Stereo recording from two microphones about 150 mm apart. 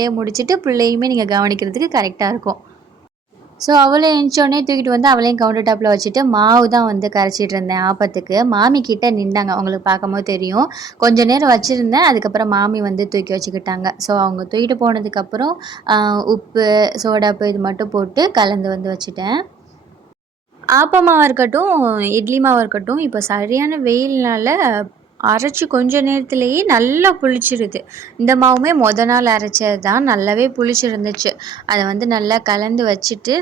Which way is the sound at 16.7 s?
25° right (ahead or behind).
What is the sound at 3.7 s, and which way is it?
A woman's voice, 25° right (ahead or behind).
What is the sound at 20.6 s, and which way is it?
A woman's voice, 20° right (ahead or behind).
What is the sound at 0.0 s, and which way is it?
A woman's voice, 20° right (ahead or behind).